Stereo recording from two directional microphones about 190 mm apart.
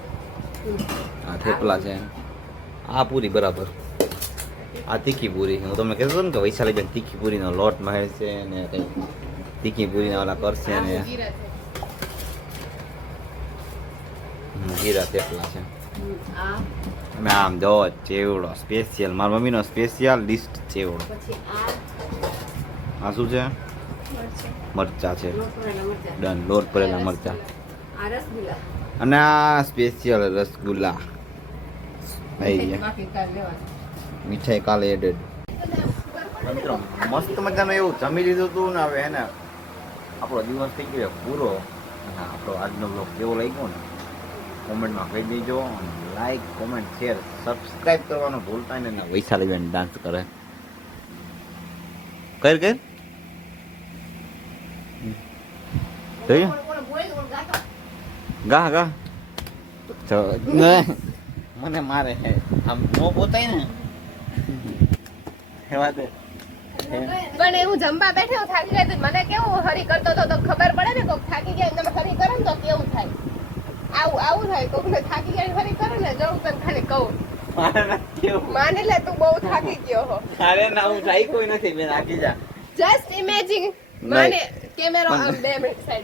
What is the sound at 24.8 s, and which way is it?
Speech, 5° right (ahead or behind).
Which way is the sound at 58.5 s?
10° right (ahead or behind).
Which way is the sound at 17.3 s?
5° right (ahead or behind).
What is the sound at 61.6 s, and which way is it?
Speech, 20° left (ahead or behind).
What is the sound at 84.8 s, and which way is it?
Speech, 20° left (ahead or behind).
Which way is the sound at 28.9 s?
Centre (ahead or behind).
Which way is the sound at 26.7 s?
10° left (ahead or behind).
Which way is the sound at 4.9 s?
10° right (ahead or behind).